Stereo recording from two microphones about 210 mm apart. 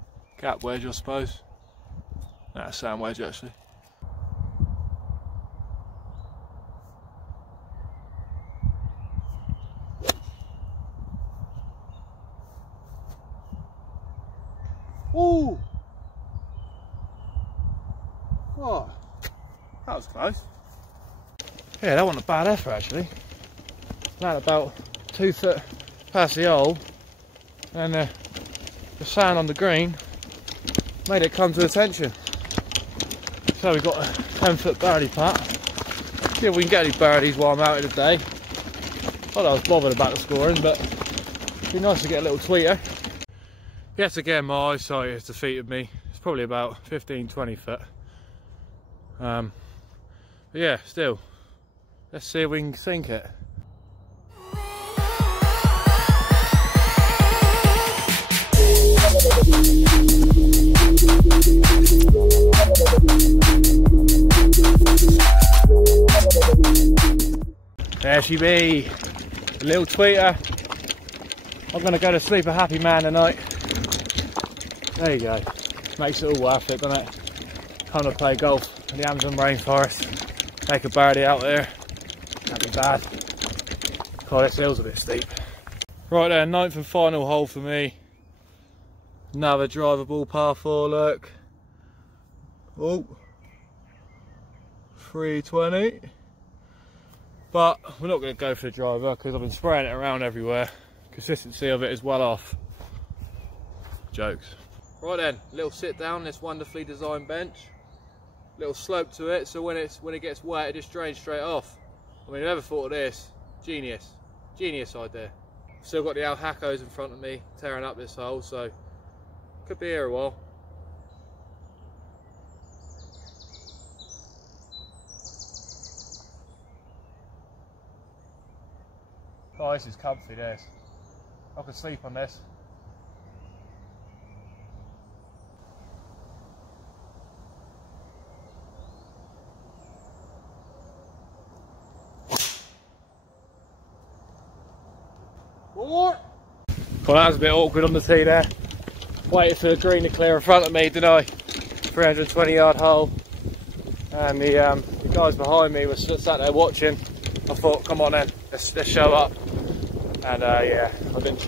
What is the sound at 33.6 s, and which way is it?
Speech, 10° left (ahead or behind).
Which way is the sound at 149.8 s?
20° left (ahead or behind).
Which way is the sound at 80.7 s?
10° left (ahead or behind).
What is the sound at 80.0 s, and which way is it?
Typing, 55° left (ahead or behind).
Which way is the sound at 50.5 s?
5° right (ahead or behind).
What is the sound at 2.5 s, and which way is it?
Speech, centre (ahead or behind).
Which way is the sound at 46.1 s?
5° right (ahead or behind).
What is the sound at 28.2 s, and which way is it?
Pigeon, 35° left (ahead or behind).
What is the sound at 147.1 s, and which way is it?
Speech, 5° left (ahead or behind).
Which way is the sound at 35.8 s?
15° left (ahead or behind).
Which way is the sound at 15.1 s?
20° left (ahead or behind).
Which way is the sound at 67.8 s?
30° left (ahead or behind).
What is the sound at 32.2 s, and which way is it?
Typing, 35° left (ahead or behind).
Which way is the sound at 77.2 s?
55° left (ahead or behind).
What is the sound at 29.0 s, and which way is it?
Speech, 5° left (ahead or behind).